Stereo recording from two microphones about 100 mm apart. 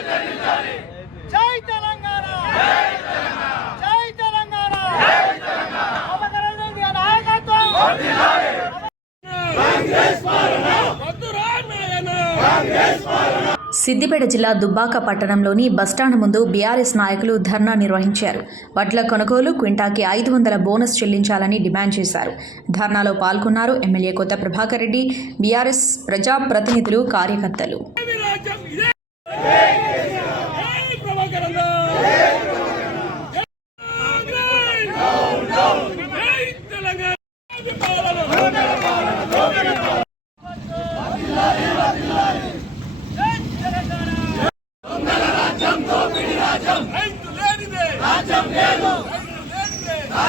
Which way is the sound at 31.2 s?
60° left (ahead or behind).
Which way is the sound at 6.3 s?
20° left (ahead or behind).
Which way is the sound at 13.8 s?
30° right (ahead or behind).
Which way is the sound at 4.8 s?
20° left (ahead or behind).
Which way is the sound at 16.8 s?
35° right (ahead or behind).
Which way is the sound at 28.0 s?
35° left (ahead or behind).